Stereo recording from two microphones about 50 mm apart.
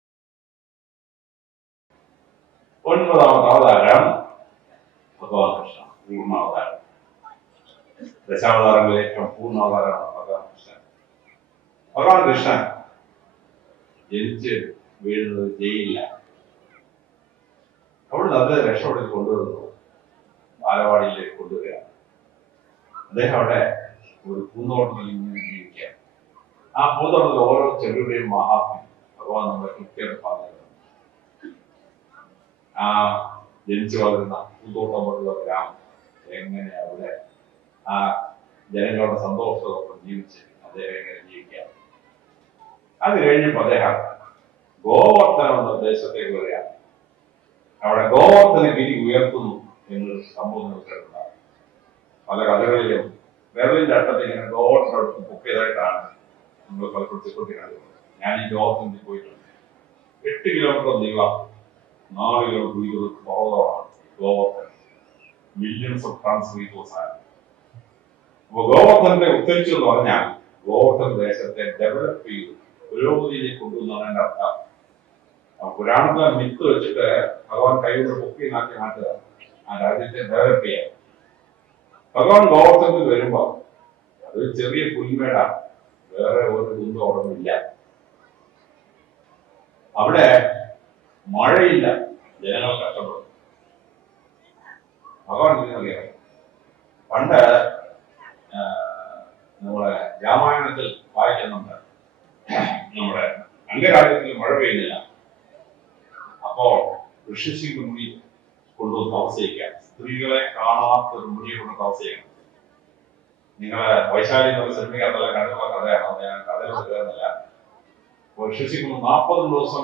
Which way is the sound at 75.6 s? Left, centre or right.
Left.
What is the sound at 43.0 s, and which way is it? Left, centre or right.
A man's voice, centre.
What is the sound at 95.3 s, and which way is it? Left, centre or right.
A man's voice, centre.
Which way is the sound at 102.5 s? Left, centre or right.
Centre.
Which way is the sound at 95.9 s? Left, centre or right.
Left.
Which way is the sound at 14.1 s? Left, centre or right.
Centre.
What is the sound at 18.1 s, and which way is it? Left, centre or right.
A man's voice, left.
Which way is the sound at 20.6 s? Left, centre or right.
Left.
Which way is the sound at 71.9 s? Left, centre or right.
Left.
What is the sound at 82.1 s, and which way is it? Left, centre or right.
A man's voice, left.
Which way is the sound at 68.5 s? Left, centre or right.
Left.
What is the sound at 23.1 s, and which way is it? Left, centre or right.
A man's voice, centre.